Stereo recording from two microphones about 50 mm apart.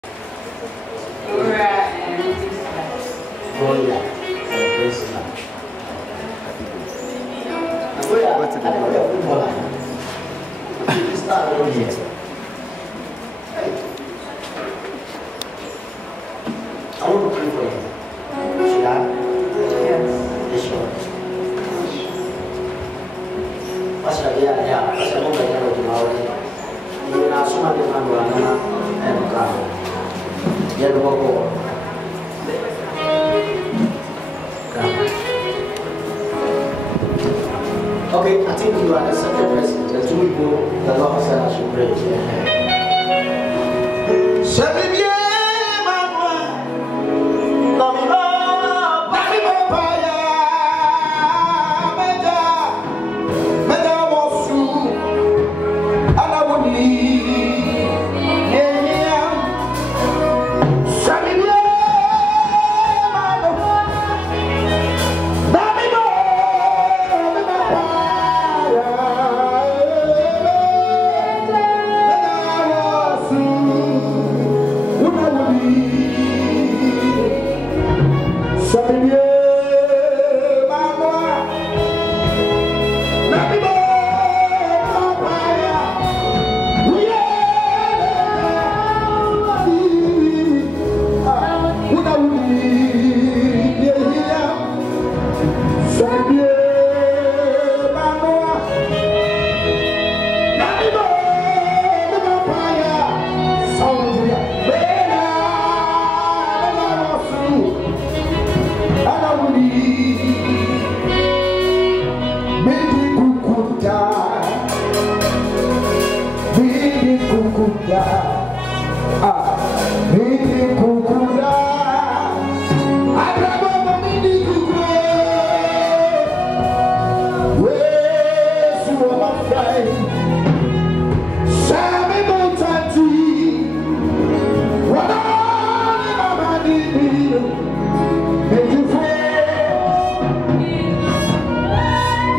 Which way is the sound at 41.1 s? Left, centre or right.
Right.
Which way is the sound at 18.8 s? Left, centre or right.
Centre.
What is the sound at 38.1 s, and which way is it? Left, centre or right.
Speech, right.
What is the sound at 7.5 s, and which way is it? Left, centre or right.
Music, centre.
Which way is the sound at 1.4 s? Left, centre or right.
Centre.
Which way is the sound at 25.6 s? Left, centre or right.
Centre.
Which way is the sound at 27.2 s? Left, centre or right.
Right.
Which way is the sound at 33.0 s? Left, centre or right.
Right.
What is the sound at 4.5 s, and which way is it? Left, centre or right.
Music, centre.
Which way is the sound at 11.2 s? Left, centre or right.
Centre.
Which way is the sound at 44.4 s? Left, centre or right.
Right.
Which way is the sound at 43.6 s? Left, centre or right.
Centre.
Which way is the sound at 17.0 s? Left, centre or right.
Centre.